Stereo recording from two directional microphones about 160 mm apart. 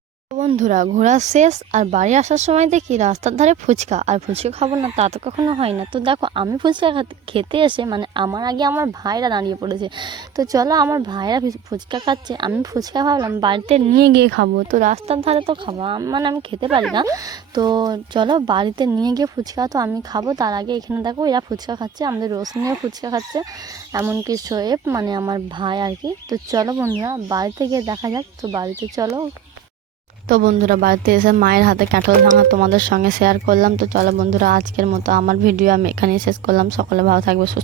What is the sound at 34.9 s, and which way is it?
Speech, 50° right (ahead or behind).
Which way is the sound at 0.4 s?
50° right (ahead or behind).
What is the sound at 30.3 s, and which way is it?
Speech, 60° right (ahead or behind).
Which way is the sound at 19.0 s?
25° right (ahead or behind).